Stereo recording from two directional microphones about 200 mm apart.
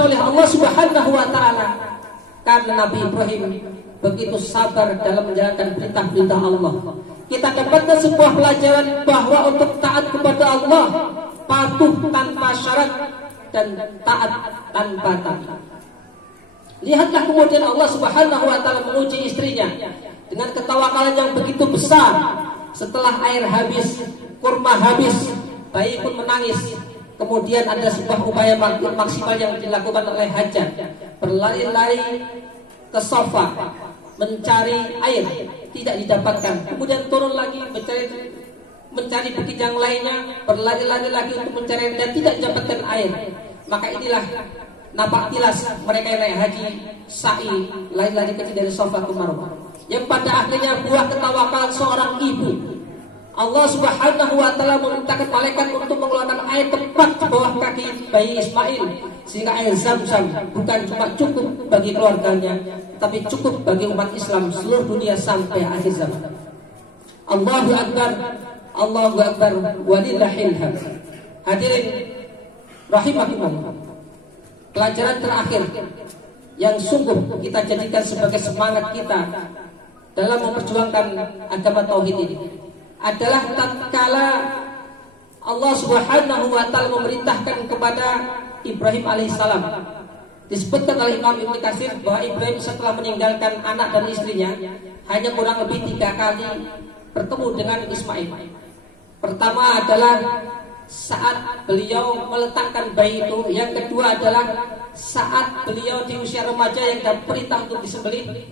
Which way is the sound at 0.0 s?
20° left (ahead or behind).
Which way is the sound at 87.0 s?
20° left (ahead or behind).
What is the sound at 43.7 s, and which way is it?
A man's voice, 20° left (ahead or behind).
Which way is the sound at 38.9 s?
20° left (ahead or behind).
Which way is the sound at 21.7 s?
20° left (ahead or behind).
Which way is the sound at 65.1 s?
20° left (ahead or behind).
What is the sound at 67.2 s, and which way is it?
Speech, 20° left (ahead or behind).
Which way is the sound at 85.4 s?
20° left (ahead or behind).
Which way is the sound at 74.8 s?
20° left (ahead or behind).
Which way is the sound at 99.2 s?
20° left (ahead or behind).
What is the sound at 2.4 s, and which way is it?
Speech, 20° left (ahead or behind).